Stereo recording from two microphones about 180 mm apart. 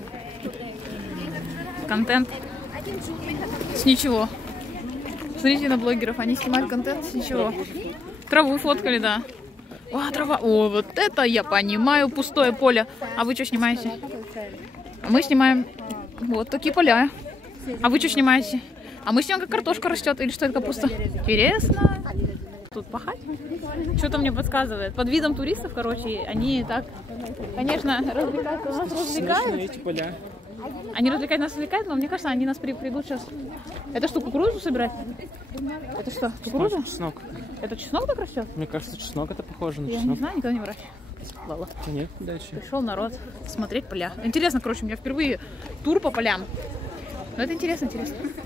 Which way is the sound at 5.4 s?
Centre (ahead or behind).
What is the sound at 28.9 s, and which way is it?
A woman's voice, 40° right (ahead or behind).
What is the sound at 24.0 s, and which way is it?
Speech, centre (ahead or behind).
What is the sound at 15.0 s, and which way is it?
Speech, 5° right (ahead or behind).